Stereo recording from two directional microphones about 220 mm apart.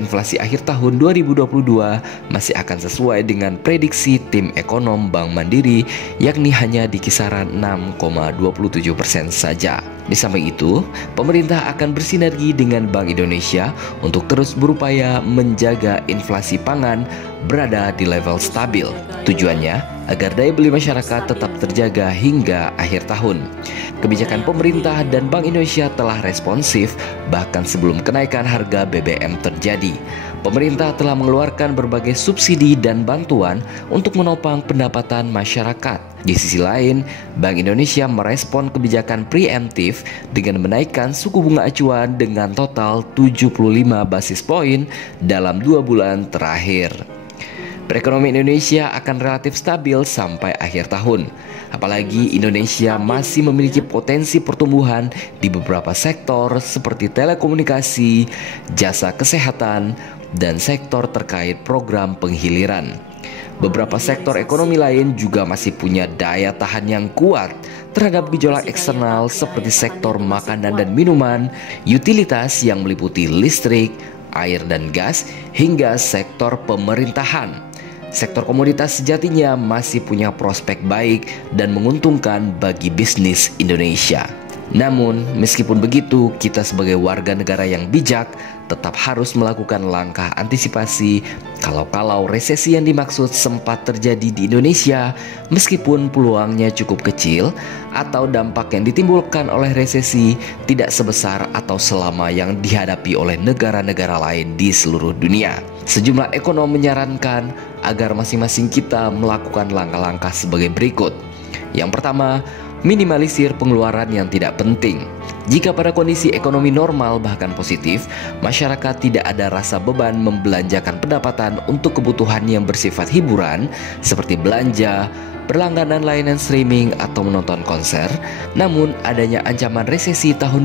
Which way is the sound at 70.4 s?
50° left (ahead or behind).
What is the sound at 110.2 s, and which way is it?
Speech, 50° left (ahead or behind).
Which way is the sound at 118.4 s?
50° left (ahead or behind).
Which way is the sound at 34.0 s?
50° left (ahead or behind).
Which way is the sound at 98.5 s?
55° left (ahead or behind).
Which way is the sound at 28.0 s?
50° left (ahead or behind).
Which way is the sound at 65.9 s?
50° left (ahead or behind).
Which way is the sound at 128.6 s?
50° left (ahead or behind).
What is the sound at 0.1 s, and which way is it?
Speech, 50° left (ahead or behind).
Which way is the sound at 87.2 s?
50° left (ahead or behind).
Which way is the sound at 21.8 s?
50° left (ahead or behind).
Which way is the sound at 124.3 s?
50° left (ahead or behind).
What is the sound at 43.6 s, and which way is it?
Speech, 50° left (ahead or behind).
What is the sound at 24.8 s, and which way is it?
Speech, 50° left (ahead or behind).